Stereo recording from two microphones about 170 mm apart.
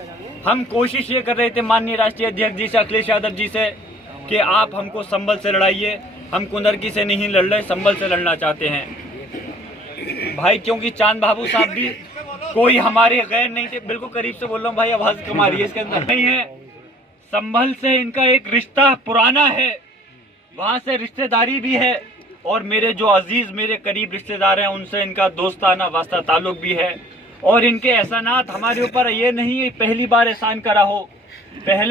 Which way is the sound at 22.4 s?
5° left (ahead or behind).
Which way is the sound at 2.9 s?
10° left (ahead or behind).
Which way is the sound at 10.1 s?
70° left (ahead or behind).